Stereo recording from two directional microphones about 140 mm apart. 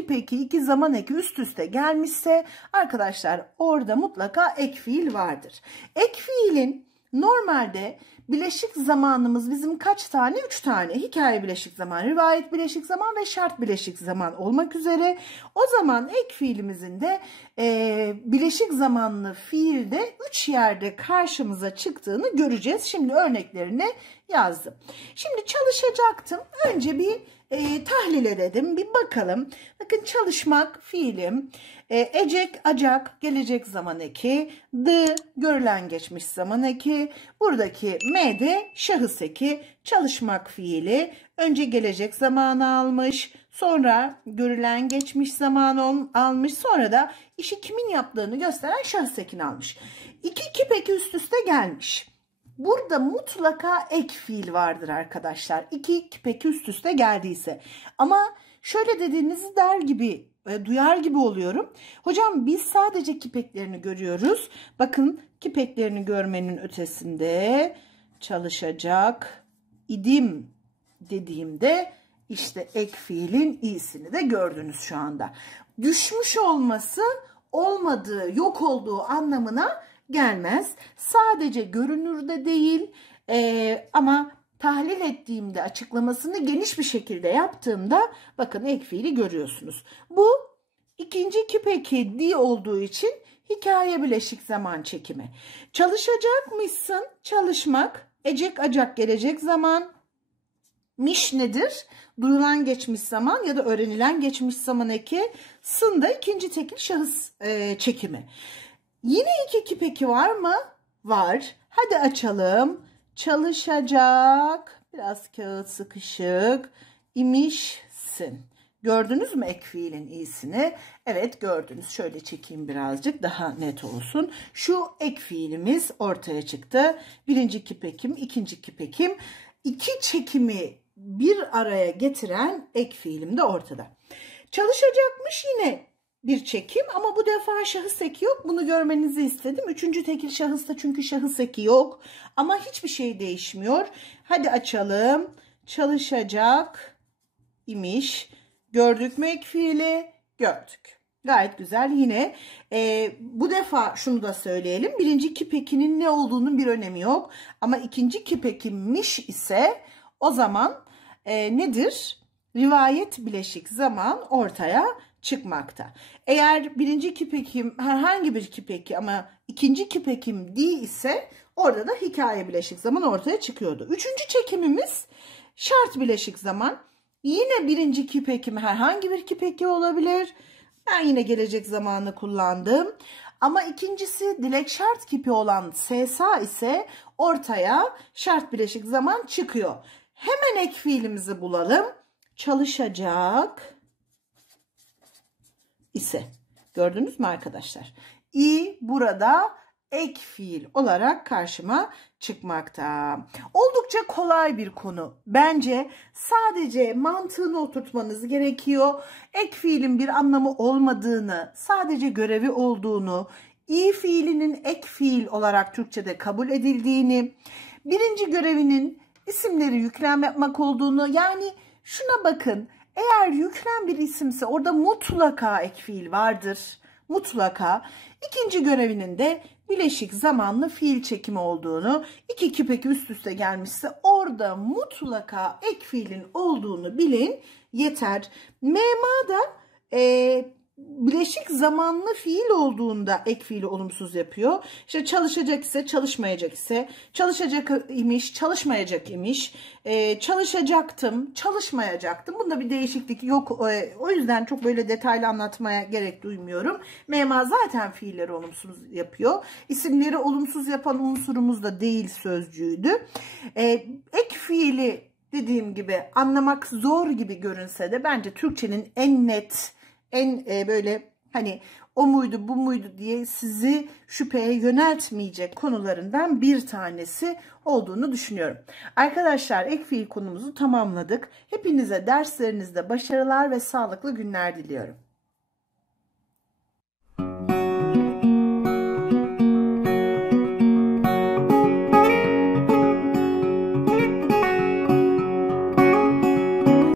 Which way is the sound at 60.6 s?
55° right (ahead or behind).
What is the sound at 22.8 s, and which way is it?
A woman's voice, 40° right (ahead or behind).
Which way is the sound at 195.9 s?
40° right (ahead or behind).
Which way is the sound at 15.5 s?
45° right (ahead or behind).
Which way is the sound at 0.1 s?
25° right (ahead or behind).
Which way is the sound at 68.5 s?
45° right (ahead or behind).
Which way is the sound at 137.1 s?
45° right (ahead or behind).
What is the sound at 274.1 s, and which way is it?
A woman's voice, 20° right (ahead or behind).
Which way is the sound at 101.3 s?
30° right (ahead or behind).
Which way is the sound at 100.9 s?
50° right (ahead or behind).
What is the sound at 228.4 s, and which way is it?
A woman's voice, 30° right (ahead or behind).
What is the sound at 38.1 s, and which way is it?
Speech, 40° right (ahead or behind).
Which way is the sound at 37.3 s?
25° right (ahead or behind).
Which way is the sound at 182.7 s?
35° right (ahead or behind).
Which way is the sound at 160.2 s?
40° right (ahead or behind).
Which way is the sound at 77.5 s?
25° right (ahead or behind).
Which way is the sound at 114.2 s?
35° right (ahead or behind).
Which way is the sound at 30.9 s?
40° right (ahead or behind).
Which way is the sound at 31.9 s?
55° right (ahead or behind).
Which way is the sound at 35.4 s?
30° right (ahead or behind).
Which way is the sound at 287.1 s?
Centre (ahead or behind).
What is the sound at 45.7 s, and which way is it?
A woman's voice, 55° right (ahead or behind).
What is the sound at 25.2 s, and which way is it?
A woman's voice, 45° right (ahead or behind).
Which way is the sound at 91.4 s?
45° right (ahead or behind).